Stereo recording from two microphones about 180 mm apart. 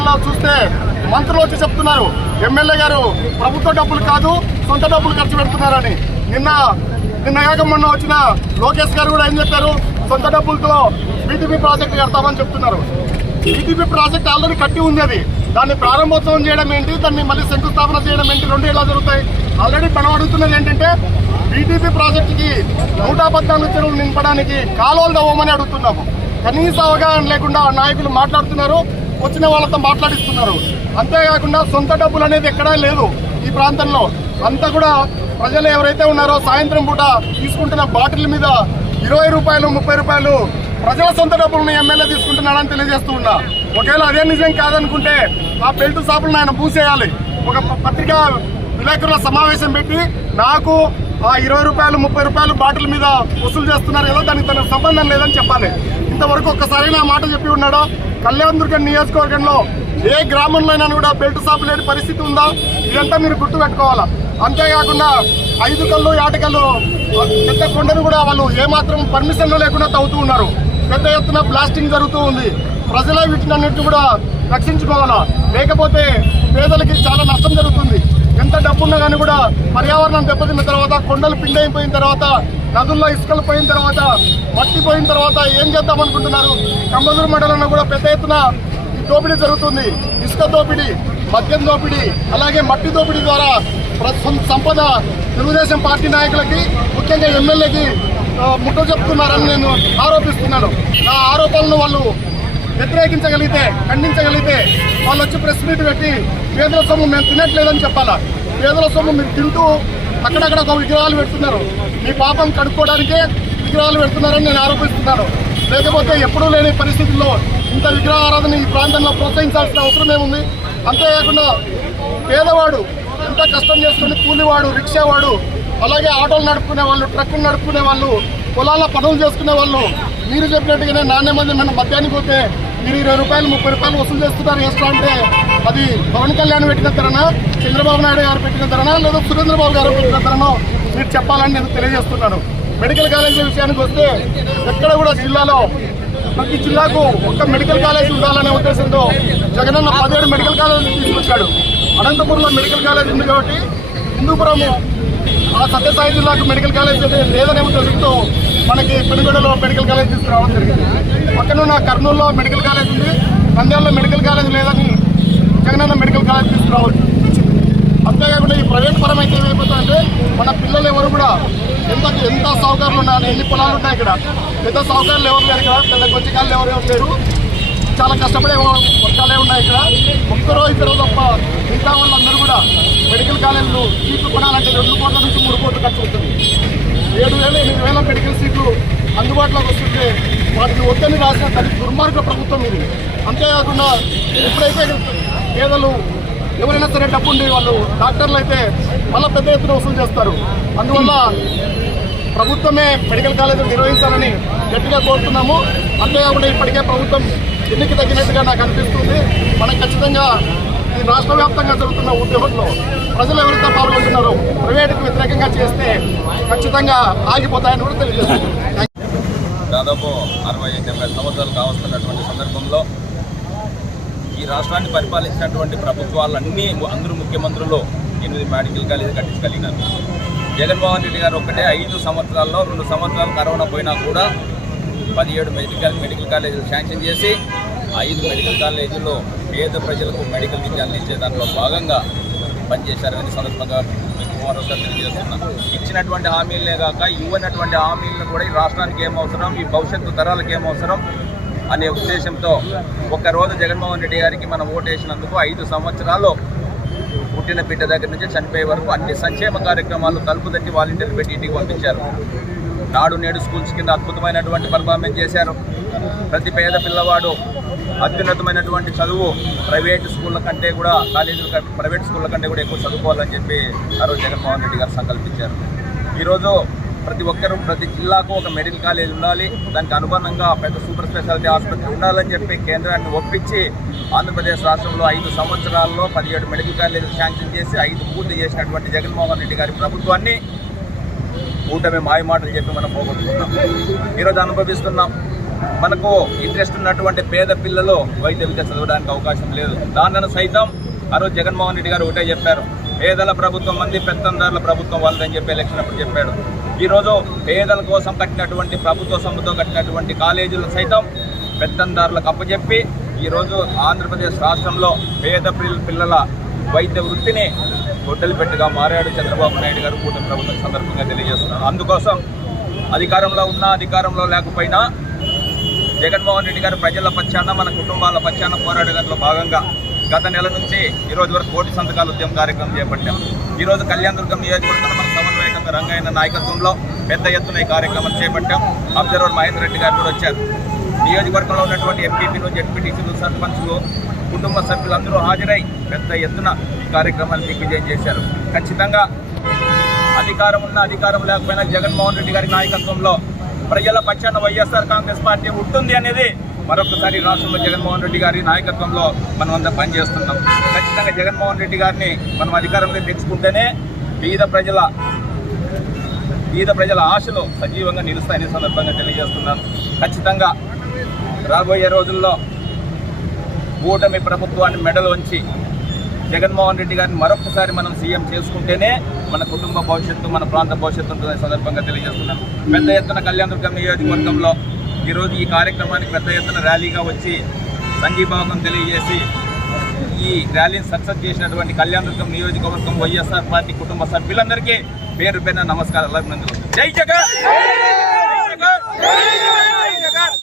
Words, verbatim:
చూస్తే మంత్రులు వచ్చి చెప్తున్నారు ఎమ్మెల్యే గారు ప్రభుత్వ డబ్బులు కాదు సొంత డబ్బులు ఖర్చు పెడుతున్నారని. నిన్న నిన్న కాక మొన్న వచ్చిన లోకేష్ గారు కూడా ఏం చెప్పారు, సొంత డబ్బులతో బీటీపీ ప్రాజెక్టు కడతామని చెప్తున్నారు. బీటీపీ ప్రాజెక్ట్ ఆల్రెడీ కట్టి ఉంది, అది దాన్ని ప్రారంభోత్సవం చేయడం ఏంటి, దాన్ని మళ్ళీ శంకుస్థాపన చేయడం ఏంటి, రెండు ఎలా జరుగుతాయి? ఆల్రెడీ మనం అడుగుతున్నది ఏంటంటే బీటీపీ ప్రాజెక్టుకి నూట పద్నాలుగు చెరువులు నింపడానికి కాలువలు తవ్వమని అడుగుతున్నాము. కనీస అవగాహన లేకుండా నాయకులు మాట్లాడుతున్నారు, వచ్చిన వాళ్ళతో మాట్లాడిస్తున్నారు. అంతేకాకుండా సొంత డబ్బులు అనేది ఎక్కడా లేదు ఈ ప్రాంతంలో. అంతా కూడా ప్రజలు ఎవరైతే ఉన్నారో సాయంత్రం పూట తీసుకుంటున్న బాటిల్ మీద ఇరవై రూపాయలు ముప్పై రూపాయలు ప్రజల సొంత డబ్బులను ఎమ్మెల్యే తీసుకుంటున్నాడని తెలియజేస్తూ ఉన్నా. ఒకవేళ అదే నిజం కాదనుకుంటే ఆ బెల్ట్ షాపులను ఆయన మూసేయాలి. ఒక పత్రికా విలేకరుల సమావేశం పెట్టి నాకు ఆ ఇరవై రూపాయలు ముప్పై రూపాయలు బాటిల్ మీద వసూలు చేస్తున్నారు కదా, దానికి తనకు సంబంధం లేదని చెప్పాలి. ఇంతవరకు ఒక్కసారైనా ఆ మాట చెప్పి ఉన్నాడో? కళ్యాణ దుర్గం నియోజకవర్గంలో ఏ గ్రామంలో అయినా కూడా బెల్ట్ షాపు లేని పరిస్థితి ఉందా? ఇదంతా మీరు గుర్తుపెట్టుకోవాలా. అంతేకాకుండా ఐదు కళ్ళు యాటకళ్ళు పెద్ద కొండను కూడా వాళ్ళు ఏమాత్రం పర్మిషన్లు లేకుండా తవ్వుతూ ఉన్నారు. పెద్ద ఎత్తున బ్లాస్టింగ్ జరుగుతూ ఉంది. ప్రజలే వీటినన్నింటినీ కూడా రక్షించుకోవాలా, లేకపోతే పేదలకి చాలా నష్టం జరుగుతుంది. ఎంత డబ్బున్నా కానీ కూడా పర్యావరణం దెబ్బతిన్న తర్వాత, కొండలు పిండైపోయిన తర్వాత, నదుల్లో ఇసుకలు పోయిన తర్వాత, మట్టి పోయిన తర్వాత ఏం చేద్దాం అనుకుంటున్నారు? కంబదూరు మండలంలో కూడా పెద్ద ఎత్తున ఈ దోపిడీ జరుగుతుంది. ఇసుక దోపిడీ, మద్యం దోపిడీ, అలాగే మట్టి దోపిడీ ద్వారా సంపద తెలుగుదేశం పార్టీ నాయకులకి ముఖ్యంగా ఎమ్మెల్యేకి ముట్ట చెప్తున్నారని నేను ఆరోపిస్తున్నాను. నా ఆరోపణలను వాళ్ళు వ్యతిరేకించగలిగితే, ఖండించగలిగితే వాళ్ళు వచ్చి ప్రెస్ మీట్ పెట్టి పేదల సొమ్ము మేము తినట్లేదని చెప్పాలా. పేదల సొమ్ము మీరు తింటూ అక్కడక్కడ ఒక విగ్రహాలు పెడుతున్నారు. మీ పాపం కడుక్కోవడానికే విగ్రహాలు పెడుతున్నారని నేను ఆరోపిస్తున్నాను. లేకపోతే ఎప్పుడూ లేని పరిస్థితుల్లో ఇంత విగ్రహారాధన ఈ ప్రాంతంలో ప్రోత్సహించాల్సిన అవసరం ఏముంది? అంతేకాకుండా పేదవాడు ఎంత కష్టం చేసుకుని కూలివాడు, రిక్షావాడు, అలాగే ఆటోలు నడుపుకునే వాళ్ళు, ట్రక్కులు నడుపుకునే వాళ్ళు, పొలాల పనులు చేసుకునే వాళ్ళు మీరు చెప్పినట్టుగానే నాణ్యమైన మద్యానికి పోతే మీరు ఇరవై రూపాయలు ముప్పై రూపాయలు వసూలు చేస్తున్నారు. ఎక్స్ట్రా అంటే అది పవన్ కళ్యాణ్ పెట్టిన ధరనా, చంద్రబాబు నాయుడు గారు పెట్టిన ధరనా, లేదా సురేంద్రబాబు గారు పెట్టిన ధరనో మీరు చెప్పాలని నేను తెలియజేస్తున్నాను. మెడికల్ కాలేజీల విషయానికి వస్తే ఎక్కడ కూడా జిల్లాలో ప్రతి జిల్లాకు ఒక్క మెడికల్ కాలేజ్ ఉండాలనే ఉద్దేశంతో జగనన్న పదిహేడు మెడికల్ కాలేజీలు తీసుకొచ్చాడు. అనంతపురంలో మెడికల్ కాలేజ్ ఉంది కాబట్టి హిందూపురము ఆ సత్యసాయి జిల్లాకు మెడికల్ కాలేజ్ అయితే లేదనే ఉద్దేశంతో మనకి పెనుగొండలో మెడికల్ కాలేజ్ తీసుకురావడం జరిగింది. పక్కనున్న కర్నూలులో మెడికల్ కాలేజ్ ఉంది, నంద్యాలలో మెడికల్ కాలేజ్ లేదని జగనన్న మెడికల్ కాలేజ్ తీసుకురావచ్చు. అంతేకాకుండా ఈ ప్రైవేట్ పరమైతే ఏమైపోతుందంటే మన పిల్లలు ఎవరు కూడా ఎంత ఎంత సౌకర్యాలు ఉన్నాయి, ఎన్ని పొలాలు ఉన్నాయి ఇక్కడ, పెద్ద సౌకర్యాలు ఎవరు లేరు ఇక్కడ, పెద్ద కొచ్చికాళ్ళు ఎవరు ఎవరు లేరు, చాలా కష్టపడే వర్గాలే ఉన్నాయి ఇక్కడ. ఒక్కరో ఇద్దరు తప్ప మిగతా వాళ్ళందరూ కూడా మెడికల్ కాలేజీలు సీట్లు కొనాలంటే రెండు కోట్ల నుంచి మూడు కోట్లు ఖర్చు అవుతుంది. ఏడు వేల ఎనిమిది వేల మెడికల్ సీట్లు అందుబాటులోకి వస్తుంటే వాటిని వద్దని రాసిన తల్లి దుర్మార్గ ప్రభుత్వం ఇది. అంతేకాకుండా ఎప్పుడైతే పేదలు ఎవరైనా సరే డబ్బుండి వాళ్ళు డాక్టర్లు అయితే మళ్ళీ పెద్ద ఎత్తున వసూలు చేస్తారు. అందువల్ల ప్రభుత్వమే మెడికల్ కాలేజీలు నిర్వహించాలని గట్టిగా కోరుతున్నాము. అంతేకాకుండా ఇప్పటికే ప్రభుత్వం ఎన్నిక తగ్గినట్టుగా నాకు అనిపిస్తుంది. మనం ఖచ్చితంగా ఈ రాష్ట్ర వ్యాప్తంగా జరుగుతున్న ఉద్యమంలో ప్రజలు ఎవరైతే పాల్గొంటున్నారో ప్రైవేటుకు వ్యతిరేకంగా చేస్తే ఖచ్చితంగా ఆగిపోతాయని కూడా తెలియజేస్తుంది. దాదాపు అరవై డెబ్బై సంవత్సరాలు కావస్తున్నటువంటి సందర్భంలో ఈ రాష్ట్రాన్ని పరిపాలించినటువంటి ప్రభుత్వాలన్నీ అందరూ ముఖ్యమంత్రులు ఎనిమిది మెడికల్ కాలేజీ కట్టించగలిగినారు. జగన్మోహన్ రెడ్డి గారు ఒక్కటే ఐదు సంవత్సరాల్లో రెండు సంవత్సరాలు కరోనా పోయినా కూడా పదిహేడు మెడికల్ మెడికల్ కాలేజీలు శాంక్షన్ చేసి ఐదు మెడికల్ కాలేజీల్లో పేద ప్రజలకు మెడికల్ విద్య అందించే దాంట్లో భాగంగా పనిచేశారని సందర్భంగా మీకు మరోసారి తెలియజేస్తున్నాను. ఇచ్చినటువంటి హామీలనే కాక ఇవ్వనటువంటి హామీలను కూడా ఈ రాష్ట్రానికి ఏమవసరం, ఈ భవిష్యత్తు తరాలకు ఏమవసరం అనే ఉద్దేశంతో ఒక్కరోజు జగన్మోహన్ రెడ్డి గారికి మనం ఓటేసినందుకు ఐదు సంవత్సరాలు పుట్టిన బిడ్డ దగ్గర నుంచి చనిపోయే వరకు అన్ని సంక్షేమ కార్యక్రమాలు తలుపు తట్టి వాలంటీర్లు పెట్టి ఇంటికి పంపించారు. నాడు నేడు స్కూల్స్ కింద అద్భుతమైనటువంటి పర్ఫార్మెన్స్ చేశారు. ప్రతి పేద పిల్లవాడు అత్యున్నతమైనటువంటి చదువు ప్రైవేటు స్కూళ్ళ కంటే కూడా కాలేజీల ప్రైవేట్ స్కూళ్ళ కంటే కూడా ఎక్కువ చదువుకోవాలని చెప్పి ఆ రోజు జగన్మోహన్ రెడ్డి గారు సంకల్పించారు. ఈరోజు ప్రతి ఒక్కరూ ప్రతి జిల్లాకు ఒక మెడికల్ కాలేజ్ ఉండాలి, దానికి అనుబంధంగా పెద్ద సూపర్ స్పెషాలిటీ ఆసుపత్రి ఉండాలని చెప్పి కేంద్రాన్ని ఒప్పించి ఆంధ్రప్రదేశ్ రాష్ట్రంలో ఐదు సంవత్సరాల్లో పదిహేడు మెడికల్ కాలేజీలు శాంక్షన్ చేసి ఐదు పూర్తి చేసినటువంటి జగన్మోహన్ రెడ్డి గారి ప్రభుత్వాన్ని కూటమి మాయమాటలు చెప్పి మనం పోగొట్టుకున్నాం. ఈరోజు అనుభవిస్తున్నాం. మనకు ఇంట్రెస్ట్ ఉన్నటువంటి పేద పిల్లలు వైద్య విద్య చదవడానికి అవకాశం లేదు. దానిని సైతం ఆ రోజు జగన్మోహన్ రెడ్డి గారు ఒకటే చెప్పారు, పేదల ప్రభుత్వం మంది పెత్తందారుల ప్రభుత్వం వాళ్ళదని చెప్పి ఎలక్షన్ అప్పుడు చెప్పాడు. ఈరోజు పేదల కోసం కట్టినటువంటి ప్రభుత్వ సొమ్ముతో కట్టినటువంటి కాలేజీలు సైతం పెత్తందారులకు అప్పచెప్పి ఈరోజు ఆంధ్రప్రదేశ్ రాష్ట్రంలో పేద పిల్లల వైద్య వృత్తిని గొడ్డలి పెట్టిగా మారాడు చంద్రబాబు నాయుడు గారు కూటమి ప్రభుత్వం సందర్భంగా తెలియజేస్తున్నారు. అందుకోసం అధికారంలో ఉన్నా అధికారంలో లేకపోయినా జగన్మోహన్ రెడ్డి గారు ప్రజల పక్షాన మన కుటుంబాల పక్షాన పోరాడడంలో భాగంగా గత నెల నుంచి ఈరోజు వరకు కోటి సంతకాల ఉద్యమ కార్యక్రమం చేపట్టాం. ఈరోజు కళ్యాణదుర్గం నియోజకవర్గంలో మన సమన్వయకంగా రంగయ్య నాయకత్వంలో పెద్ద ఎత్తున ఈ కార్యక్రమం చేపట్టాం. అబ్జర్వర్ మహేందర్ రెడ్డి గారు కూడా వచ్చారు. నియోజకవర్గంలో ఉన్నటువంటి ఎంపీపీలు, జెడ్పీటీసీలు, సర్పంచ్లు, కుటుంబ సభ్యులందరూ హాజరై పెద్ద ఎత్తున ఈ కార్యక్రమాన్ని దిగ్విజయం చేశారు. ఖచ్చితంగా అధికారం ఉన్న అధికారం లేకపోయినా జగన్మోహన్ రెడ్డి గారి నాయకత్వంలో ప్రజల పక్షాన వైఎస్ఆర్ కాంగ్రెస్ పార్టీ ఉంటుంది అనేది మరొకసారి రాష్ట్రంలో జగన్మోహన్ రెడ్డి గారి నాయకత్వంలో మనం అంతా పనిచేస్తున్నాం. ఖచ్చితంగా జగన్మోహన్ రెడ్డి గారిని మనం అధికారంలో తెచ్చుకుంటేనే పేద ప్రజల పేద ప్రజల ఆశలు సజీవంగా నిలుస్తాయనే సందర్భంగా తెలియజేస్తున్నాను. ఖచ్చితంగా రాబోయే రోజుల్లో కూటమి ప్రభుత్వాన్ని మెడలు వంచి జగన్మోహన్ రెడ్డి గారిని మరొకసారి మనం సీఎం చేసుకుంటేనే మన కుటుంబ భవిష్యత్తు, మన ప్రాంత భవిష్యత్తు ఉంటుందనే సందర్భంగా తెలియజేస్తున్నాను. పెద్ద ఎత్తున కళ్యాణదుర్గం నియోజకవర్గంలో ఈరోజు ఈ కార్యక్రమానికి పెద్ద ఎత్తున ర్యాలీగా వచ్చి సంఘీభావం తెలియజేసి ఈ ర్యాలీని సక్సెస్ చేసినటువంటి కళ్యాణదుర్గం నియోజకవర్గం వైఎస్ఆర్ పార్టీ కుటుంబ సభ్యులందరికీ పేరు పేరున నమస్కారాలు. జై జగన్.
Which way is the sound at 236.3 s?
10° left (ahead or behind).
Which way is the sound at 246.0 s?
10° left (ahead or behind).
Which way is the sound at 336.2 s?
Centre (ahead or behind).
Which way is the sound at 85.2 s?
5° left (ahead or behind).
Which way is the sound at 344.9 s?
5° left (ahead or behind).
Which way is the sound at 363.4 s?
10° left (ahead or behind).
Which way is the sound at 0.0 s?
Centre (ahead or behind).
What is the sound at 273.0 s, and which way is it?
Speech, 10° left (ahead or behind).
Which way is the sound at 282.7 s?
10° left (ahead or behind).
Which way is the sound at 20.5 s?
5° left (ahead or behind).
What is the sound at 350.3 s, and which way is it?
Speech, 15° left (ahead or behind).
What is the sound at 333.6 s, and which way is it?
Speech, centre (ahead or behind).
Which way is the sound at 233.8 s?
5° left (ahead or behind).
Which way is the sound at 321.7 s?
5° left (ahead or behind).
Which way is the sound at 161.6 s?
5° left (ahead or behind).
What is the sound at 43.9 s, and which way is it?
Speech, 10° left (ahead or behind).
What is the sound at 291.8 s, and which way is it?
Speech, 10° left (ahead or behind).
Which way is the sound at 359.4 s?
10° left (ahead or behind).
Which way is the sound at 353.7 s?
10° left (ahead or behind).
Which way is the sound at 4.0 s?
Centre (ahead or behind).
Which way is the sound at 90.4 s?
Centre (ahead or behind).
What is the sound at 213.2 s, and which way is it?
Speech, 5° left (ahead or behind).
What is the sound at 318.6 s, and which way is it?
Speech, 10° left (ahead or behind).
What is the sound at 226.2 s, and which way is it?
Speech, centre (ahead or behind).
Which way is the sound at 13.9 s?
5° left (ahead or behind).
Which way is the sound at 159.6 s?
5° left (ahead or behind).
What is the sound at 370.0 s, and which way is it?
Speech, 10° left (ahead or behind).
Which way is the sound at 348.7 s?
20° left (ahead or behind).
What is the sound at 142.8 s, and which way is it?
A man's voice, 5° left (ahead or behind).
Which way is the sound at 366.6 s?
10° left (ahead or behind).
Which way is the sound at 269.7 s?
10° left (ahead or behind).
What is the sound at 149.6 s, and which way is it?
A man's voice, 5° left (ahead or behind).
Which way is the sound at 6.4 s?
Centre (ahead or behind).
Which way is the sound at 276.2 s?
10° left (ahead or behind).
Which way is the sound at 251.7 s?
5° left (ahead or behind).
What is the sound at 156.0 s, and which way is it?
A man's voice, 5° left (ahead or behind).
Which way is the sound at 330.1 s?
5° left (ahead or behind).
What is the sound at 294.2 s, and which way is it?
Speech, 10° left (ahead or behind).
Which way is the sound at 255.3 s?
5° left (ahead or behind).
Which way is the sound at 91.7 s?
30° left (ahead or behind).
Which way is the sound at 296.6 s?
10° left (ahead or behind).